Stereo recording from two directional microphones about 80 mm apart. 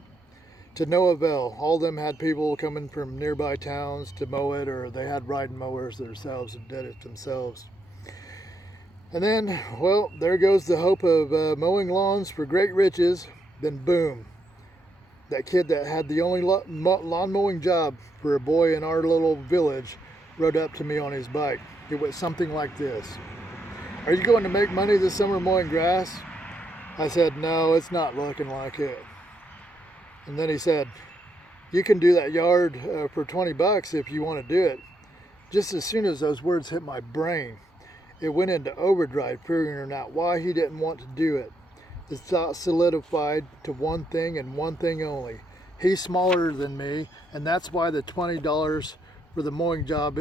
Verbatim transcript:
to no avail. All of them had people coming from nearby towns to mow it, or they had riding mowers themselves and did it themselves. And then, well, there goes the hope of uh, mowing lawns for great riches. Then boom, that kid that had the only lawn mowing job for a boy in our little village rode up to me on his bike. It was something like this. "Are you going to make money this summer mowing grass?" I said, "No, it's not looking like it." And then he said, "You can do that yard uh, for twenty bucks if you want to do it." Just as soon as those words hit my brain, it went into overdrive, figuring out why he didn't want to do it. His thought solidified to one thing and one thing only. He's smaller than me, and that's why the twenty dollars for the mowing job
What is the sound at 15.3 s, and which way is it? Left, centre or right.
Speech, left.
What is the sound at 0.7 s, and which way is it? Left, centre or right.
Speech, left.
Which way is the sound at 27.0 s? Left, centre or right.
Left.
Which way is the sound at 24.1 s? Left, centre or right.
Left.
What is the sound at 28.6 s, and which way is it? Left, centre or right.
Speech, left.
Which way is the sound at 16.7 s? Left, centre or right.
Left.